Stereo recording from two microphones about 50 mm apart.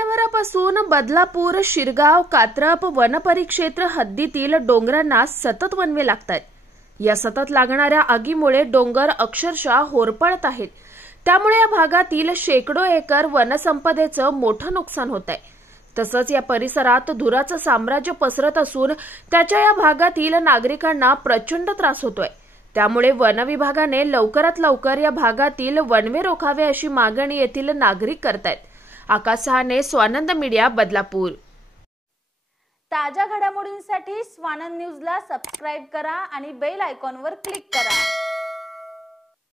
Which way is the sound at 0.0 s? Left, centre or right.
Right.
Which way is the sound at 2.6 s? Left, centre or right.
Right.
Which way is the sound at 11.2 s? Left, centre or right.
Right.